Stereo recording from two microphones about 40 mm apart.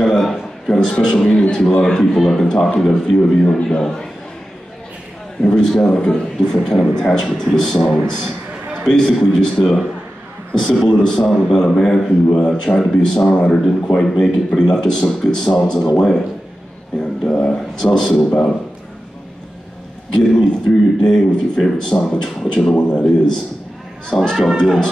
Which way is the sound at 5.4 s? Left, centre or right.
Centre.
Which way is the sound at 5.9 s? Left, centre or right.
Left.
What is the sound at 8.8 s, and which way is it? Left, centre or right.
A man's voice, left.